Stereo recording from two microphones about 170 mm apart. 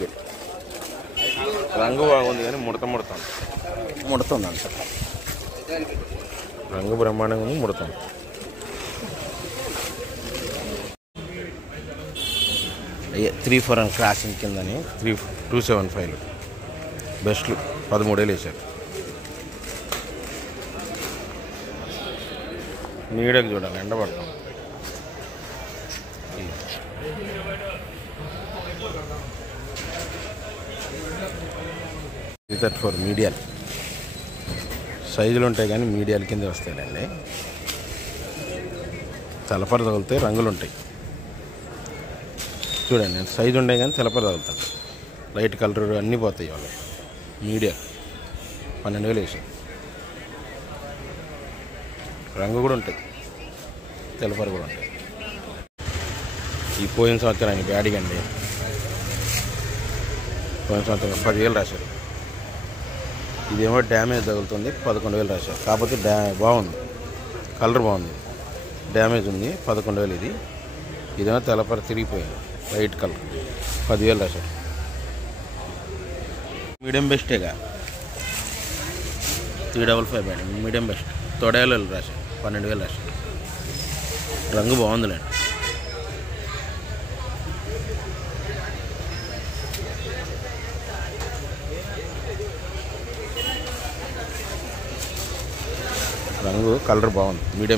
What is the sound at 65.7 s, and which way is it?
Speech, centre (ahead or behind).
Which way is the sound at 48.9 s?
Centre (ahead or behind).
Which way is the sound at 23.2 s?
20° left (ahead or behind).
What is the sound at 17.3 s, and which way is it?
Speech, centre (ahead or behind).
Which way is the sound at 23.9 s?
5° left (ahead or behind).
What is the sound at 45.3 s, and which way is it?
Speech, centre (ahead or behind).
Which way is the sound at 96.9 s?
10° right (ahead or behind).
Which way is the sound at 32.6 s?
Centre (ahead or behind).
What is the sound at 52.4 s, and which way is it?
Speech, 10° left (ahead or behind).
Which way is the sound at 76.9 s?
5° left (ahead or behind).